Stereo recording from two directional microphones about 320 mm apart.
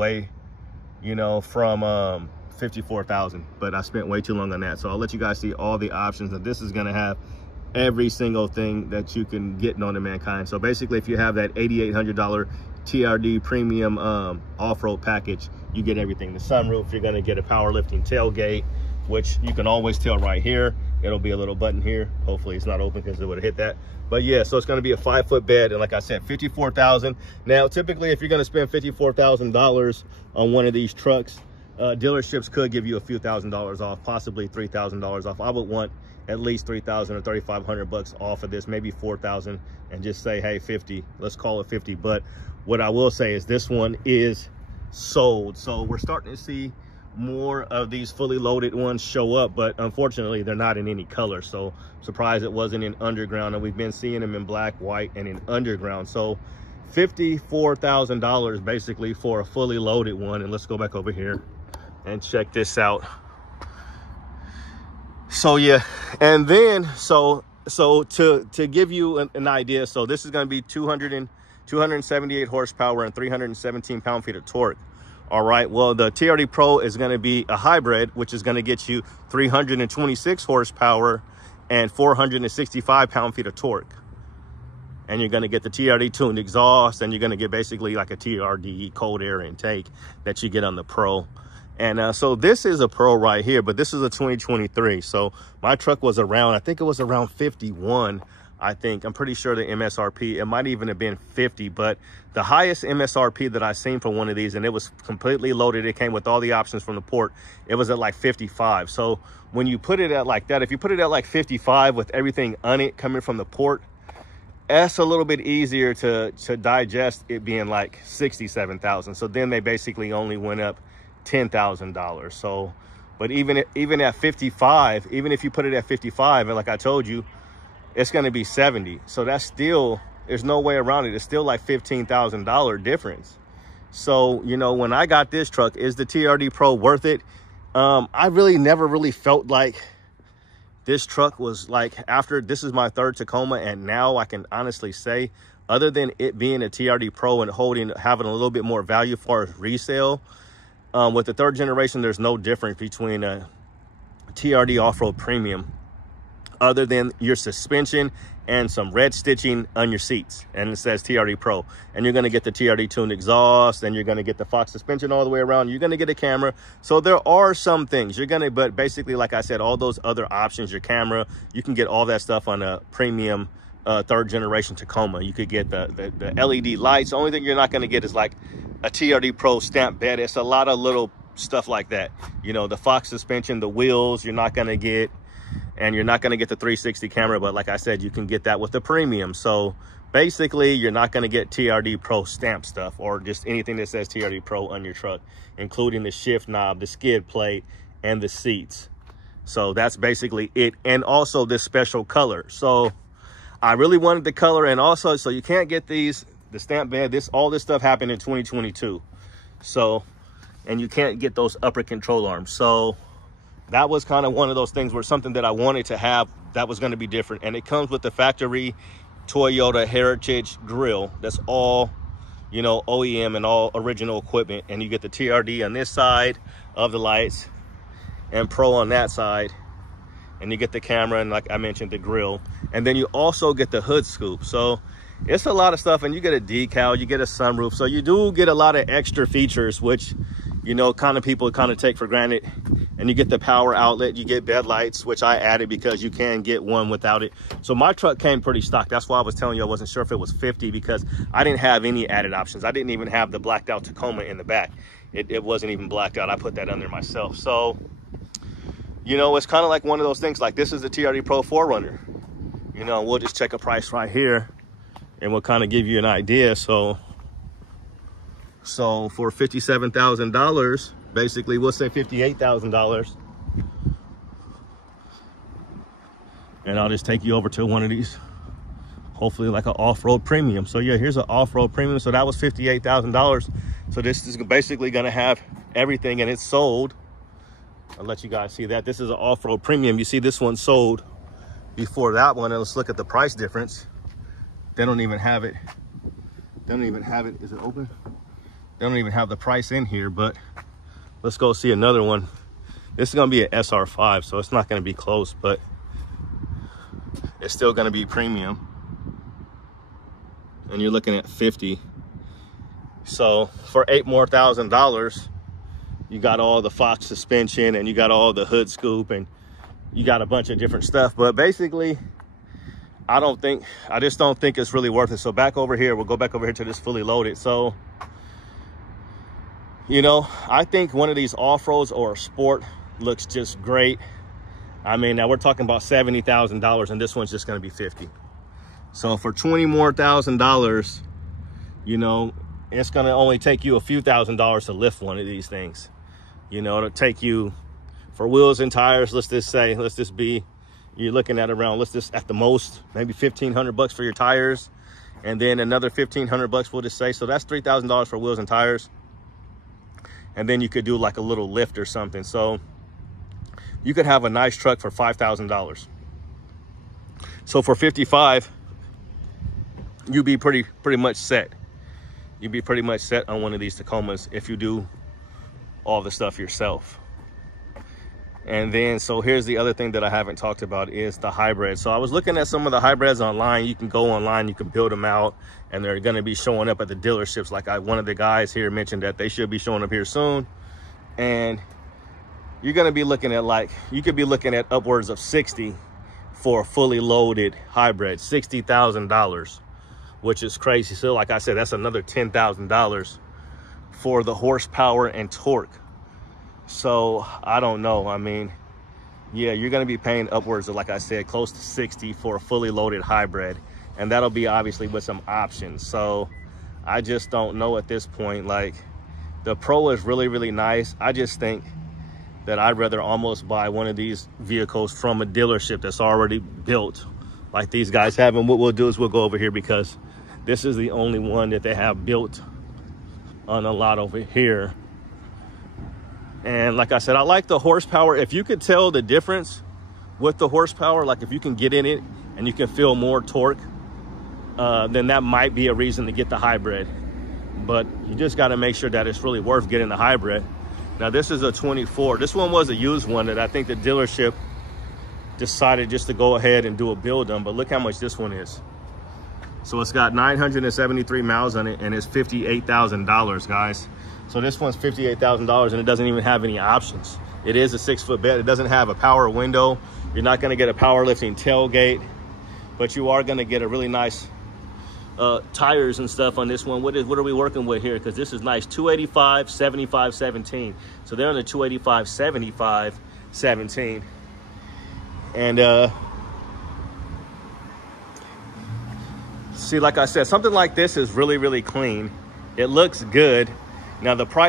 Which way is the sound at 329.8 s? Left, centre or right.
Centre.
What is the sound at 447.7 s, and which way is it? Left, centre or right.
Speech, centre.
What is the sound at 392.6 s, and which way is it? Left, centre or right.
Speech, centre.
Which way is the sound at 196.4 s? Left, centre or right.
Centre.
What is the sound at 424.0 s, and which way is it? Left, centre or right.
Speech, centre.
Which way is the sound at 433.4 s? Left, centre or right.
Centre.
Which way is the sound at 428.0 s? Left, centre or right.
Centre.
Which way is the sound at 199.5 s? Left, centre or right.
Centre.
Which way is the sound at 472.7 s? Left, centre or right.
Centre.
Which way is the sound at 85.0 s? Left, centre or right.
Centre.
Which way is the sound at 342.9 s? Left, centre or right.
Centre.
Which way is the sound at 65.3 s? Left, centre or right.
Centre.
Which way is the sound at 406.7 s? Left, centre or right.
Centre.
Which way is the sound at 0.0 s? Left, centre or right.
Centre.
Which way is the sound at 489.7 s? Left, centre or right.
Centre.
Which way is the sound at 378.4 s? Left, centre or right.
Centre.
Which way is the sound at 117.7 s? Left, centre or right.
Centre.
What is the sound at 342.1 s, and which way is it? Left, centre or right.
Vehicle, right.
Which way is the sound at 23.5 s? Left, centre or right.
Centre.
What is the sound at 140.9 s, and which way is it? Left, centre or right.
Speech, centre.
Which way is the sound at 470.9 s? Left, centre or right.
Centre.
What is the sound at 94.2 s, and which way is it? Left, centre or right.
Speech, centre.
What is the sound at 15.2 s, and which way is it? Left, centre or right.
Speech, left.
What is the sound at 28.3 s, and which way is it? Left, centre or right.
Speech, centre.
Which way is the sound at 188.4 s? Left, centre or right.
Centre.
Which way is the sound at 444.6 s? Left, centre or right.
Centre.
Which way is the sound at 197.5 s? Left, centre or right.
Right.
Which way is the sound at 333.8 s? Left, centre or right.
Right.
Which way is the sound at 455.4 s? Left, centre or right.
Centre.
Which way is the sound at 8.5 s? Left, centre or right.
Centre.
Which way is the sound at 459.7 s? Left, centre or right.
Centre.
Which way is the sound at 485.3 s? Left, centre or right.
Centre.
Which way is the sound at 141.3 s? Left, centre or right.
Centre.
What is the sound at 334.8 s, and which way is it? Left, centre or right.
Speech, centre.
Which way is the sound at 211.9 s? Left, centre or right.
Centre.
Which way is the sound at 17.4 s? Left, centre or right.
Centre.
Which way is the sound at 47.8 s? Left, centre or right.
Centre.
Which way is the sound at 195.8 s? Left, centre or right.
Right.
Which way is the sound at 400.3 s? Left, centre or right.
Centre.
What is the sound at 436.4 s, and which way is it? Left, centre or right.
Speech, centre.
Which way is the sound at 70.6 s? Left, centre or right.
Centre.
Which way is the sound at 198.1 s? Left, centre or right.
Centre.